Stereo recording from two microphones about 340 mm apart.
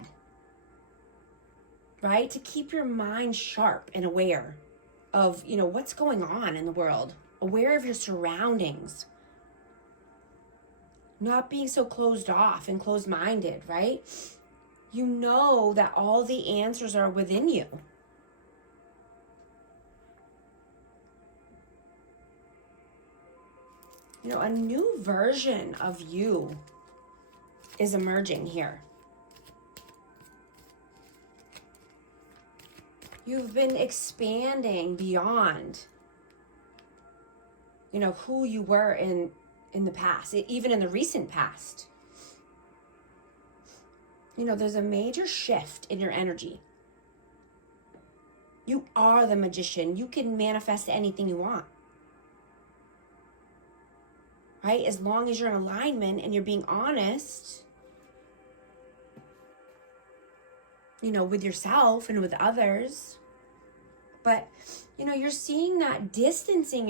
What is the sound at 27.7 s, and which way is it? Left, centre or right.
Speech, right.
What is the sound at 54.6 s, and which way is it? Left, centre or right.
A woman's voice, right.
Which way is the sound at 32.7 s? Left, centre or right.
Right.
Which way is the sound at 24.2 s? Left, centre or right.
Right.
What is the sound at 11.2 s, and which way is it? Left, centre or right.
Speech, right.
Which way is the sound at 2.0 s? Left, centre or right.
Right.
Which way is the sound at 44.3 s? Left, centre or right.
Right.